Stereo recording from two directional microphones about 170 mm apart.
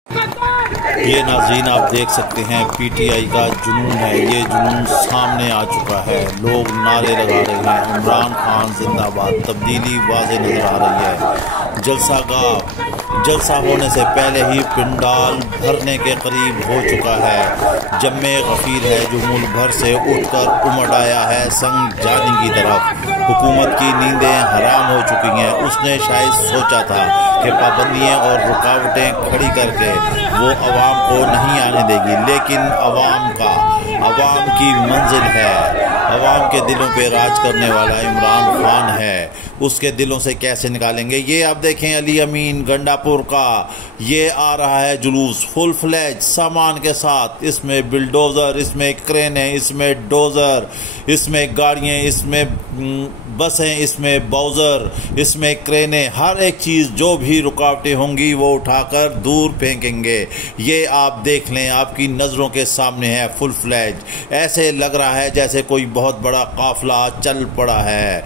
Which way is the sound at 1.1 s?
45° left (ahead or behind).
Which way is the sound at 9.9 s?
50° left (ahead or behind).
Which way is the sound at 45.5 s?
50° left (ahead or behind).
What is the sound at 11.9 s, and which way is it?
Speech, 45° left (ahead or behind).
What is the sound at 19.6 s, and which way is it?
Speech, 50° left (ahead or behind).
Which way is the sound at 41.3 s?
50° left (ahead or behind).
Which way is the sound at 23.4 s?
50° left (ahead or behind).